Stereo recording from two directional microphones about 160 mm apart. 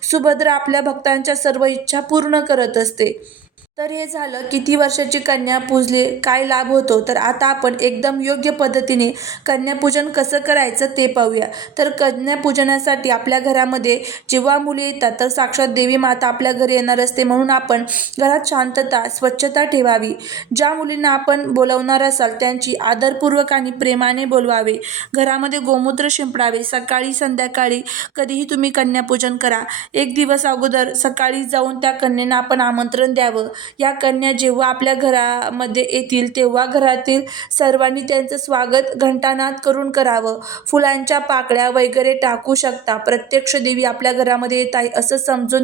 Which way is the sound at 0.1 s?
20° right (ahead or behind).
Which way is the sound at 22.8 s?
25° right (ahead or behind).